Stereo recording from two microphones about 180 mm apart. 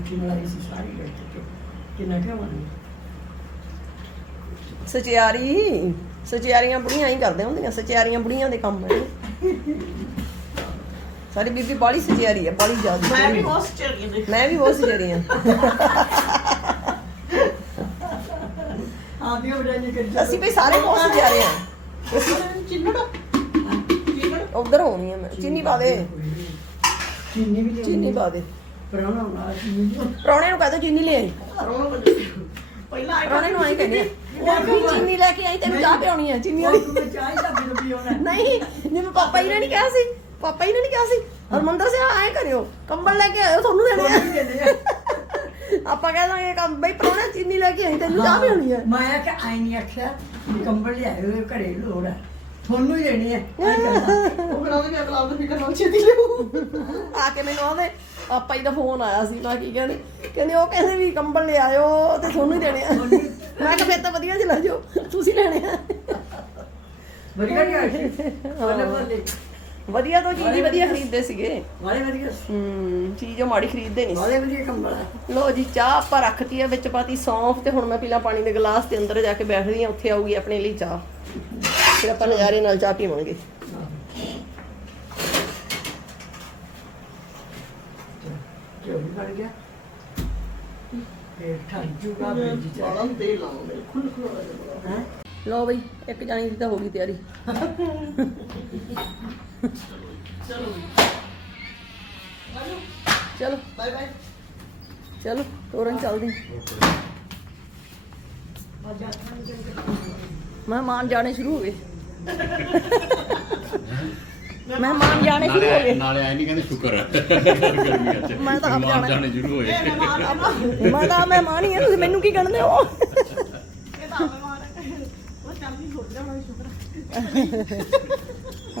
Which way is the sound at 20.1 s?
20° right (ahead or behind).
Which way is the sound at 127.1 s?
20° right (ahead or behind).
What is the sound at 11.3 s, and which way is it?
Speech, 20° right (ahead or behind).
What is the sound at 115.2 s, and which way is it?
Speech, 5° left (ahead or behind).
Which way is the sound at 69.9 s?
10° right (ahead or behind).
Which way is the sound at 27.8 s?
25° right (ahead or behind).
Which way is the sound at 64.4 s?
20° right (ahead or behind).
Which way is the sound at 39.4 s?
10° right (ahead or behind).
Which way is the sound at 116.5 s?
30° left (ahead or behind).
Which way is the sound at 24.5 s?
10° right (ahead or behind).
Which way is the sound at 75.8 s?
5° right (ahead or behind).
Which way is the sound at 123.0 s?
15° right (ahead or behind).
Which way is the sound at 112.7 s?
10° right (ahead or behind).